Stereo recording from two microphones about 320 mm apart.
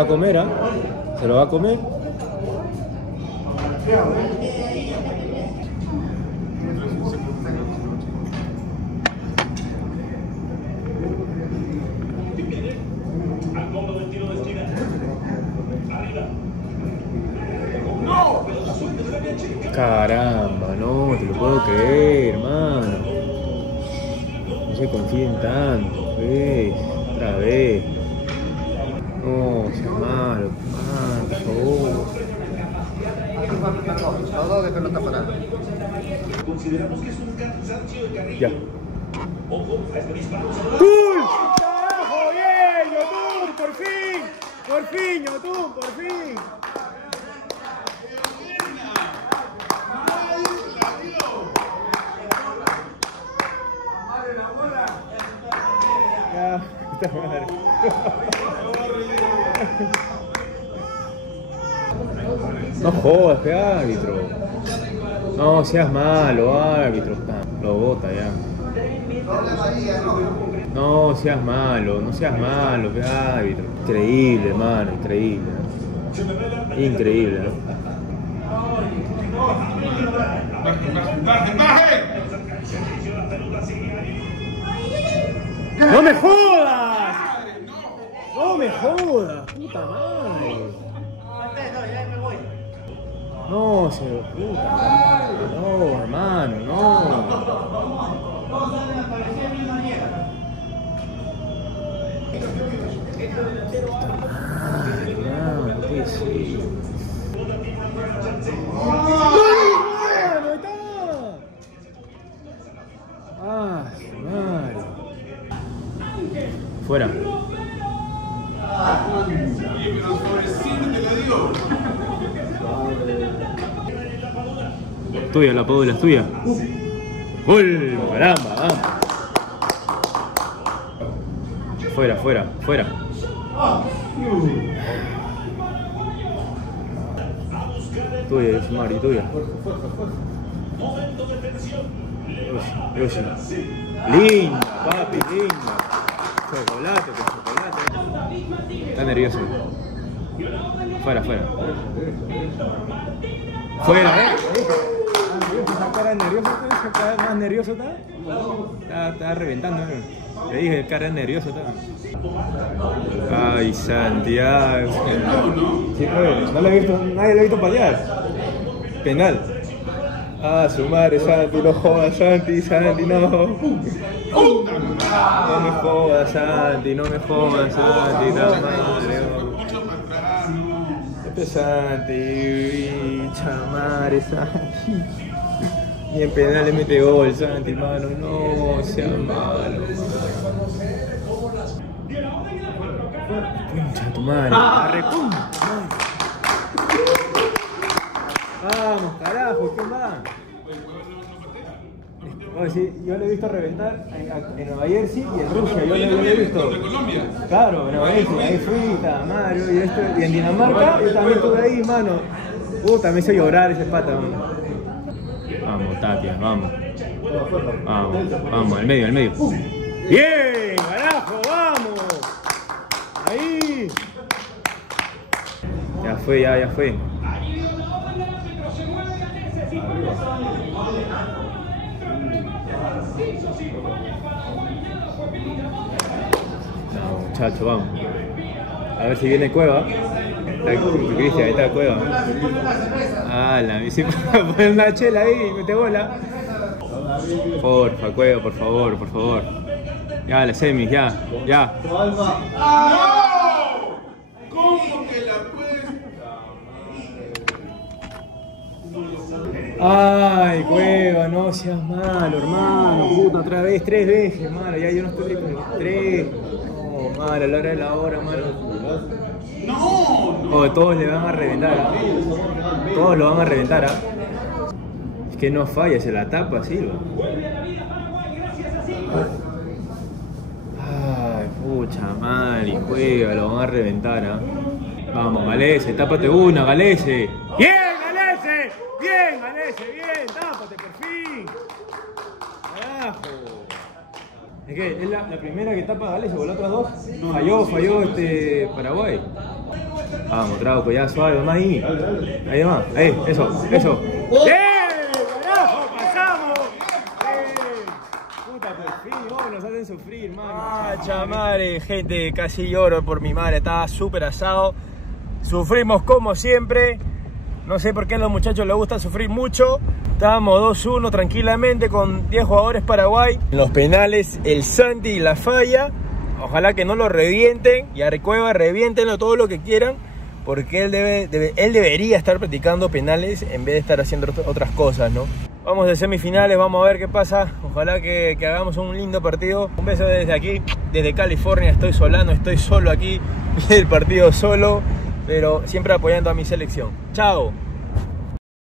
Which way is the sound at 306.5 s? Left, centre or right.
Right.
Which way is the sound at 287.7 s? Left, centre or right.
Right.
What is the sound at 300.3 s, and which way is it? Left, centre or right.
Speech, right.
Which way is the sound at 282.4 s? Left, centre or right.
Centre.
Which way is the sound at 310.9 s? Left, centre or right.
Centre.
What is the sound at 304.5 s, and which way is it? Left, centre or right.
Cat, right.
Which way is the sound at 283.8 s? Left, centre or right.
Right.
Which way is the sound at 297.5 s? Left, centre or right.
Right.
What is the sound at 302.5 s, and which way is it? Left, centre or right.
A man's voice, right.